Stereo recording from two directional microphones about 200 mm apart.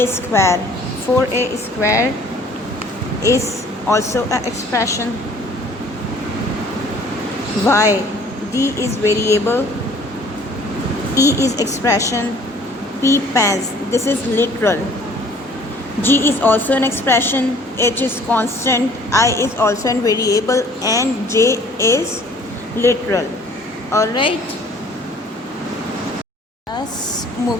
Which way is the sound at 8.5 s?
15° left (ahead or behind).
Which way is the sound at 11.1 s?
15° left (ahead or behind).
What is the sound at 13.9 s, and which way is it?
A woman's voice, 10° left (ahead or behind).